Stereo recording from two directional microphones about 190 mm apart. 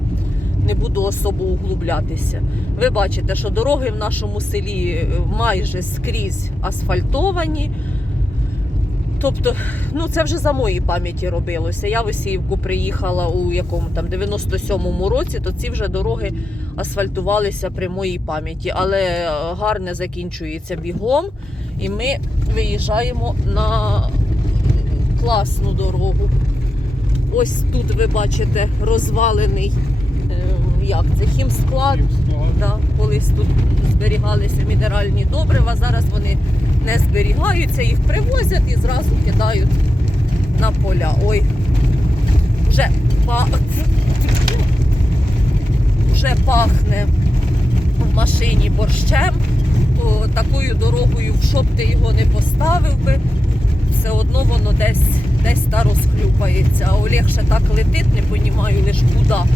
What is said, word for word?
Не буду особо углублятися. Ви бачите, що дороги в нашому селі майже скрізь асфальтовані. Тобто, ну це вже за моїй пам'яті робилося. Я в Осіївку приїхала у якому там дев'яносто сьомому році, то ці вже дороги асфальтувалися при моїй пам'яті. Але гарне закінчується бігом. І ми виїжджаємо на класну дорогу. Ось тут ви бачите розвалений, як це, хімсклад. Да, колись тут зберігалися мінеральні добрива, зараз вони не зберігаються, їх привозять і зразу кидають на поля. Ой, вже, вже пахне в машині борщем. О, такою дорогою, в що б ти його не поставив би, все одно воно десь, десь та розхлюпається. А Олег ще так летить, не розумію лише куди.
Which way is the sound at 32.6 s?
10° left (ahead or behind).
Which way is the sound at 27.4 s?
40° left (ahead or behind).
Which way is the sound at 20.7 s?
Centre (ahead or behind).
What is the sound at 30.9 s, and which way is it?
Speech, 30° left (ahead or behind).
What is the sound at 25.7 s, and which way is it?
Speech, 40° left (ahead or behind).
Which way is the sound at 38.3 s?
20° left (ahead or behind).